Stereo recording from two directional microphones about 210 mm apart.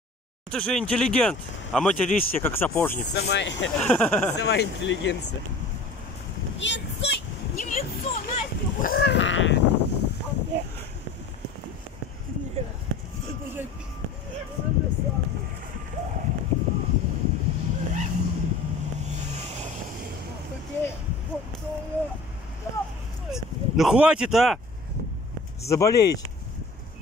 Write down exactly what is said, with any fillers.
Ты же интеллигент, а материшься как сапожник. Сама, сама интеллигенция. Нет, стой! Не в лицо, Настя! Ну хватит, а! Заболеешь.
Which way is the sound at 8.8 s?
50° left (ahead or behind).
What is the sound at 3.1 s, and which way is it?
Speech, 55° left (ahead or behind).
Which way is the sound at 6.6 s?
55° left (ahead or behind).